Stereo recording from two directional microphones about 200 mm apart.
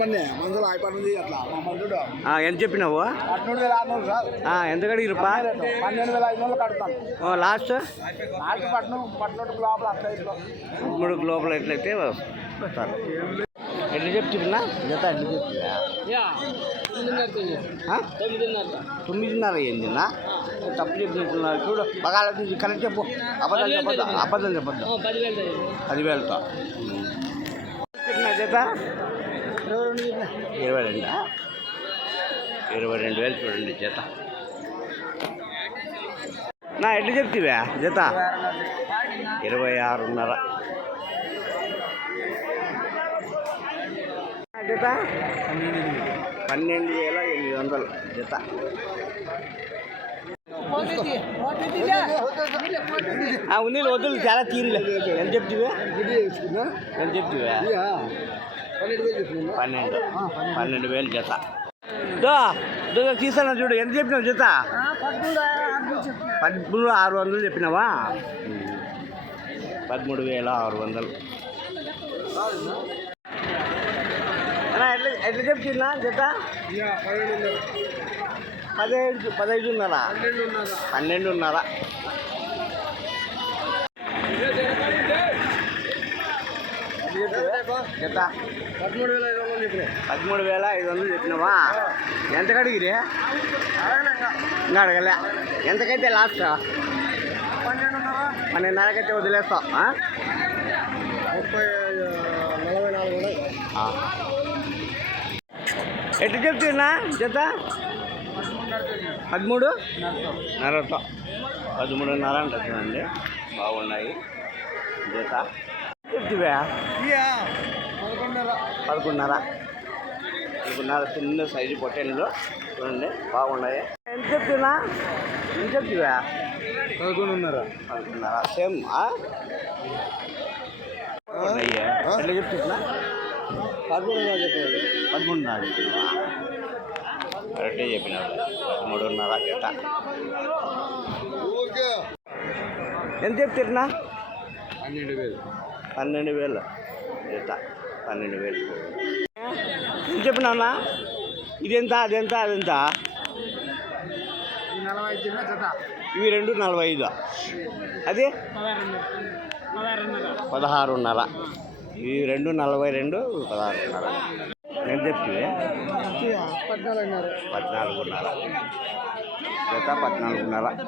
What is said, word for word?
ఎంత చెప్పినావు? ఎంత కడిగిరు? పన్నెండు వేల ఐదు వందలు కడతాను. లాస్ట్ మూడు లోపల ఎట్లయితే వస్తారు. ఎట్లా చెప్తున్నా జత ఎట్లా చెప్తున్నా? తొమ్మిదిన్నర అయ్యిందిన్నా. తప్పు చెప్తున్నారు చూడు. బాగా ఆలోచించి కరెక్ట్ చెప్పు. అబద్ధాలు చెప్పద్దు, అబద్ధాలు చెప్పద్దు. పదివేలతో జత ఇరవై రెండు ఇరవై రెండు వేలు చూడండి జత. నా ఎట్లా చెప్తివా జత? ఇరవై ఆరున్నర జత. పన్నెండు వేల ఎనిమిది వందలు జత. ఉంది వదులు చాలా తీరులే. ఎంత చెప్తివా? ఎంత చెప్తివా? పన్నెండు పన్నెండు వేలు జత. దో తీసాను చూడు. ఎంత చెప్పినావు జత? పదమూడు ఆరు వందలు చెప్పినావా? పదమూడు వేల ఆరు వందలు. ఎట్లా ఎట్లా చెప్తున్నా జత? పదిహేడు పదహైదున్నర పన్నెండున్నర. జత పదమూడు వేల ఐదు వందలు చెప్పినా. పదమూడు వేల ఐదు వందలు చెప్పినావా? ఎంత కడిగిరి? ఇంకా అడగలే. ఎంతకైతే లాస్ట్? పన్నెండున్నరకైతే వదిలేస్తాం. ముప్పై నలభై నాలుగు. ఎట్లా చెప్తున్నా జత? పదమూడు నరతో పదమూడున్నర అంటుందండి. బాగున్నాయి జత. చెప్తివా? పదకొండున్నర పదకొండున్నర. చిన్న సైజు పొట్టెన్లు చూడండి, బాగున్నాయి. ఎంత చెప్తున్నా? ఎంత చెప్తివా? పదకొండున్నర పదకొండున్నర. సేమ్ ఎట్లా చెప్తున్నా? పదమూడున్నర చెప్పారు. పదమూడున్నర చెప్తున్నా. కరెక్టే చెప్పినాడు. పదమూడున్నర జత. ఎంత చెప్తున్నా? పన్నెండు వేలు పన్నెండు వేలు జత. పన్నెండు వేలు చెప్పినా. ఇదెంత అదెంత అదెంత? ఇవి రెండు నలభై ఐదు. అది పదహారున్నర. ఇవి రెండు నలభై రెండు పదహారున్నర. ఎంత చెప్తే? పద్నాలుగున్నర జత. పద్నాలుగున్నర.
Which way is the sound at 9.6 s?
10° right (ahead or behind).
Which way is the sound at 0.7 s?
60° right (ahead or behind).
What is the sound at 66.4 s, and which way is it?
A man's voice, 15° right (ahead or behind).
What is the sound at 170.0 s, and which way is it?
Speech, 10° right (ahead or behind).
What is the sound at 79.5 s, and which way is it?
Speech, 25° right (ahead or behind).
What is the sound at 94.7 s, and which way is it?
Speech, 25° right (ahead or behind).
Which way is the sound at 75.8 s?
30° right (ahead or behind).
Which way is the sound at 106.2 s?
15° right (ahead or behind).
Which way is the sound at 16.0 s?
55° right (ahead or behind).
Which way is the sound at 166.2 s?
35° left (ahead or behind).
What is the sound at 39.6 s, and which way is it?
A man's voice, 15° right (ahead or behind).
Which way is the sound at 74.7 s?
30° right (ahead or behind).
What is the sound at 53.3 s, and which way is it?
A man's voice, 25° right (ahead or behind).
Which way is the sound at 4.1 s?
Centre (ahead or behind).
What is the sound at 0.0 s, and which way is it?
Speech, 60° right (ahead or behind).